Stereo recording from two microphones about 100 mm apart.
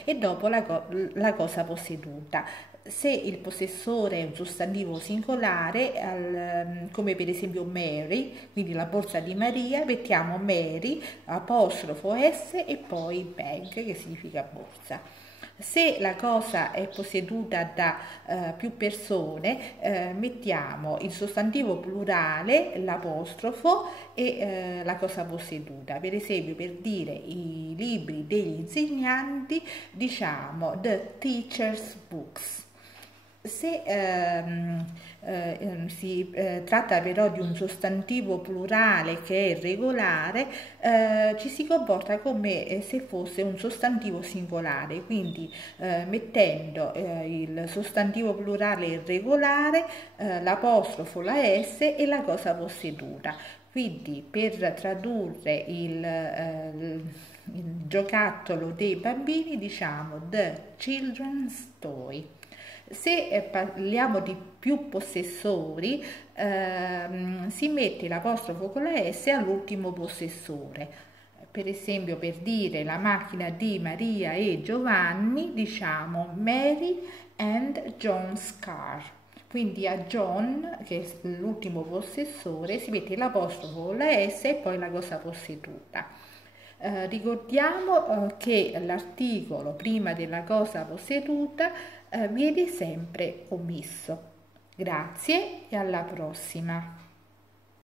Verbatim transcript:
e dopo la, co la cosa posseduta. Se il possessore è un sostantivo singolare, al, come per esempio Mary, quindi la borsa di Maria, mettiamo Mary, apostrofo S e poi bag, che significa borsa. Se la cosa è posseduta da uh, più persone, uh, mettiamo il sostantivo plurale, l'apostrofo e uh, la cosa posseduta. Per esempio, per dire i libri degli insegnanti, diciamo the teacher's books. Se ehm, eh, si eh, tratta però di un sostantivo plurale che è regolare, eh, ci si comporta come se fosse un sostantivo singolare, quindi eh, mettendo eh, il sostantivo plurale regolare, eh, l'apostrofo, la S e la cosa posseduta. Quindi per tradurre il, eh, il giocattolo dei bambini diciamo the children's toy. Se parliamo di più possessori, ehm, si mette l'apostrofo con la S all'ultimo possessore. Per esempio, per dire la macchina di Maria e Giovanni, diciamo Mary and John's car. Quindi a John, che è l'ultimo possessore, si mette l'apostrofo con la S e poi la cosa posseduta. Eh, ricordiamo eh, che l'articolo prima della cosa posseduta eh, viene sempre omesso. Grazie e alla prossima.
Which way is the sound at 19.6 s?
40° left (ahead or behind).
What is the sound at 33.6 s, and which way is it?
Speech, 35° left (ahead or behind).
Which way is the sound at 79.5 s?
40° left (ahead or behind).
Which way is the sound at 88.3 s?
45° left (ahead or behind).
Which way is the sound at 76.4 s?
35° left (ahead or behind).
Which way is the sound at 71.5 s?
35° left (ahead or behind).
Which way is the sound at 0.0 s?
45° left (ahead or behind).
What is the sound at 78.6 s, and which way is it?
A woman's voice, 30° left (ahead or behind).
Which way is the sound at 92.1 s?
35° left (ahead or behind).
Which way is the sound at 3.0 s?
40° left (ahead or behind).